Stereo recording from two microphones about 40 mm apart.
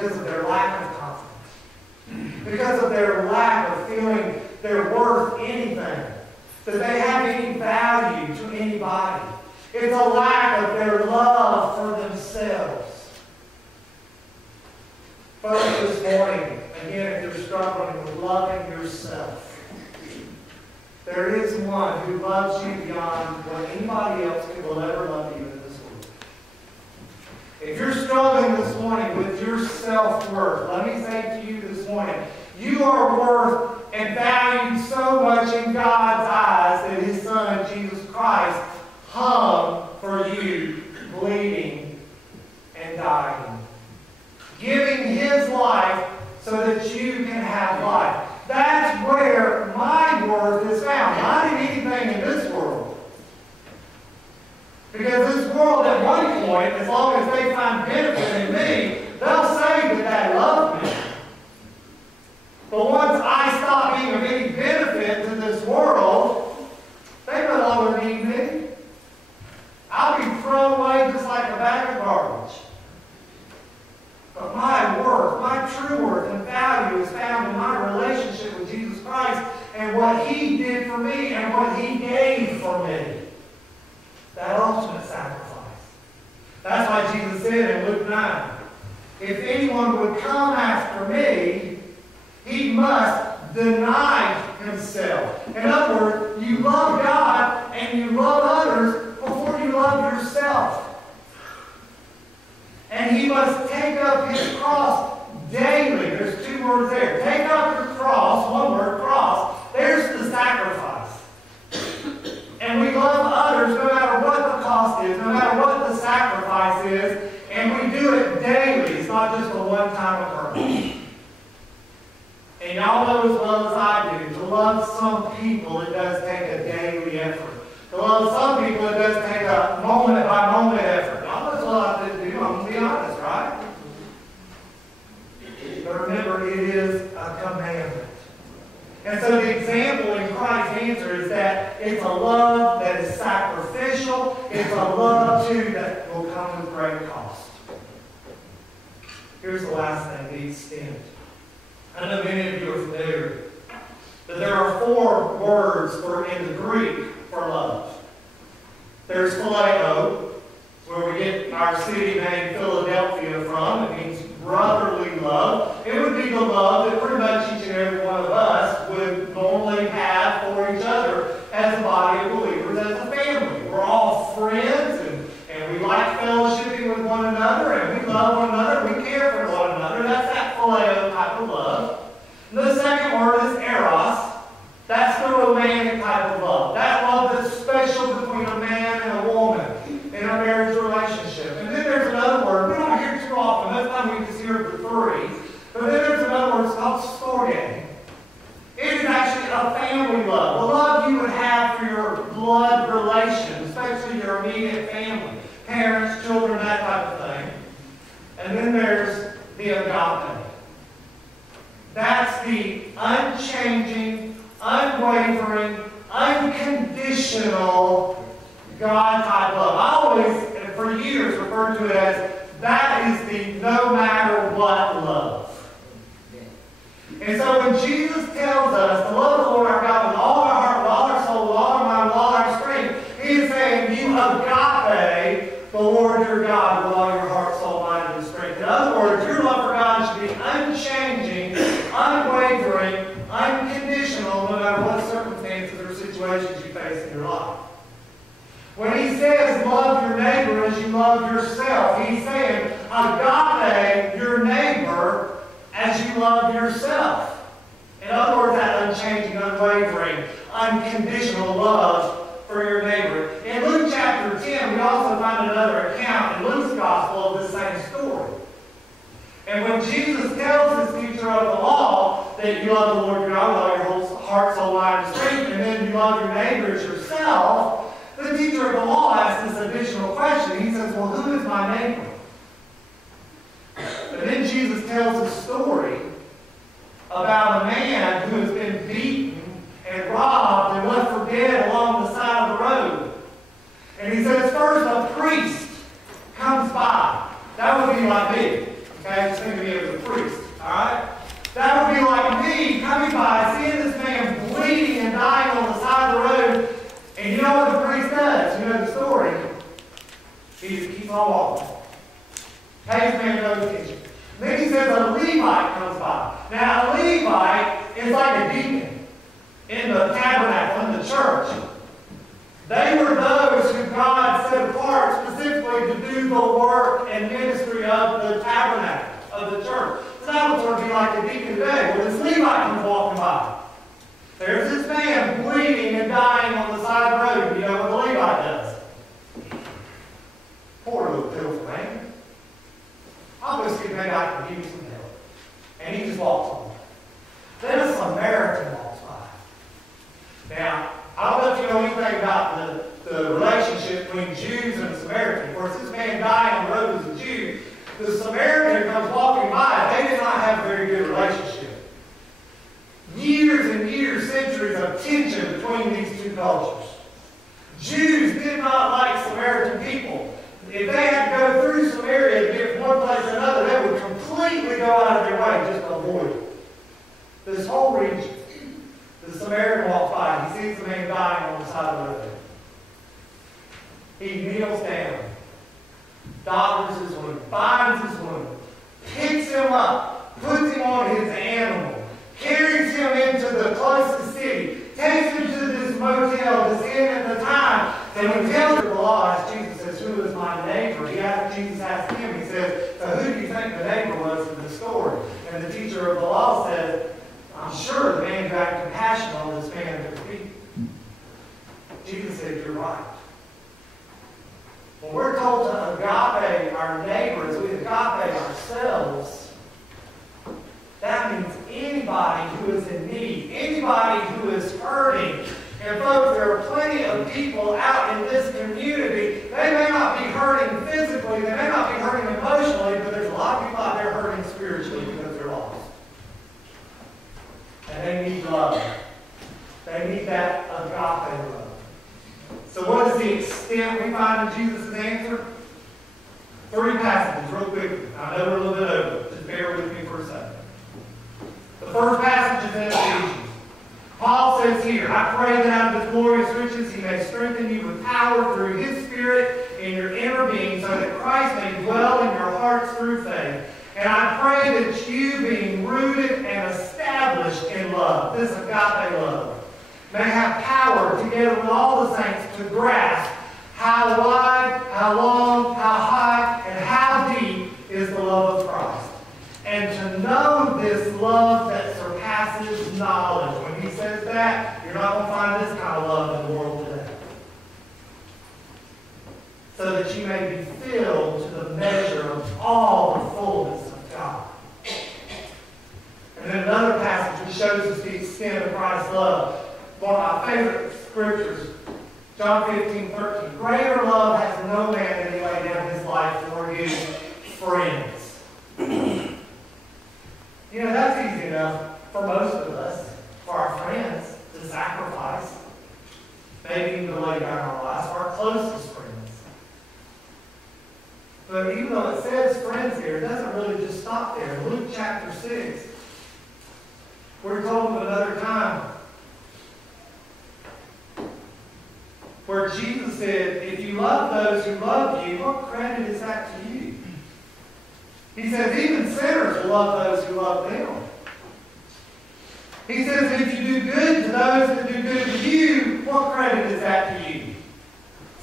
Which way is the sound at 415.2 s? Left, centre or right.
Centre.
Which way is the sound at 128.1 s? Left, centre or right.
Centre.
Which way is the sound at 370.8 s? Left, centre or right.
Centre.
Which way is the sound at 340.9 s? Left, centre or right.
Centre.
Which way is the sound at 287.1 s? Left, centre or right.
Centre.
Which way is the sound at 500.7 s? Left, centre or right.
Centre.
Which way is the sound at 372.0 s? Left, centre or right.
Centre.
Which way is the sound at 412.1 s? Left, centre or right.
Centre.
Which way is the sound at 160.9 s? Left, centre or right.
Centre.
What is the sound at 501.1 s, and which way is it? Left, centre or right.
A man's voice, centre.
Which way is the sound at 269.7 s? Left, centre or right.
Centre.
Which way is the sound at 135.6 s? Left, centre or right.
Centre.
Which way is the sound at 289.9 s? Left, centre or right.
Centre.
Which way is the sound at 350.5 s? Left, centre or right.
Centre.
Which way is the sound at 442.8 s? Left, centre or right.
Centre.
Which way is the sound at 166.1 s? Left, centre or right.
Centre.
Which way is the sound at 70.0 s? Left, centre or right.
Centre.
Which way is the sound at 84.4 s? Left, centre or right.
Centre.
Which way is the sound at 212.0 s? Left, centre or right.
Centre.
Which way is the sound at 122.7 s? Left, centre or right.
Centre.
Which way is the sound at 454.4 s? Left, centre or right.
Centre.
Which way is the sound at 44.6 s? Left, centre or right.
Centre.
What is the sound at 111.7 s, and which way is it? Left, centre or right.
Cough, centre.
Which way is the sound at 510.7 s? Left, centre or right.
Centre.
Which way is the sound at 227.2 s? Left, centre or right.
Centre.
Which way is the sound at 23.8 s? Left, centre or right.
Centre.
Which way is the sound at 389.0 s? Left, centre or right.
Centre.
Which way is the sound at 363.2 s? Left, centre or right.
Centre.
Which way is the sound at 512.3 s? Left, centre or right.
Centre.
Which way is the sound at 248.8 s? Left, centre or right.
Centre.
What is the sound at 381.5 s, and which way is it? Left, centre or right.
A man's voice, centre.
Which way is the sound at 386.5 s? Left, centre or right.
Centre.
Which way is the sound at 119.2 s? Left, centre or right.
Centre.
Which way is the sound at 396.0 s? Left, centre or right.
Centre.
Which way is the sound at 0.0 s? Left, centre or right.
Centre.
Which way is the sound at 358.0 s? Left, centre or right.
Centre.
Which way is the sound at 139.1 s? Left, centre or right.
Centre.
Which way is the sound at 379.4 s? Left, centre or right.
Centre.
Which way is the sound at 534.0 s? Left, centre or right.
Centre.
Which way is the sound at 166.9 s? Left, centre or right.
Centre.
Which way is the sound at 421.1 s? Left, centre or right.
Centre.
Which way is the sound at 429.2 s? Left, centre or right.
Centre.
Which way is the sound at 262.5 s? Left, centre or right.
Centre.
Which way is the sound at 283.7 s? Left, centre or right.
Centre.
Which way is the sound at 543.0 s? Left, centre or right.
Centre.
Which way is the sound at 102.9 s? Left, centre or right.
Centre.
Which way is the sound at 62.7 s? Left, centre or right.
Centre.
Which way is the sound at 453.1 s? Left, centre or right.
Centre.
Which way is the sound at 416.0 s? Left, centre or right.
Centre.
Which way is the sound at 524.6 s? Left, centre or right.
Centre.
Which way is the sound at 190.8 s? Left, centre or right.
Centre.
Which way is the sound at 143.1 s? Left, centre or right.
Centre.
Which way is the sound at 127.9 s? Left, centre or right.
Centre.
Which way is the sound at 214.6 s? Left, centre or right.
Centre.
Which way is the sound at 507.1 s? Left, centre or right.
Centre.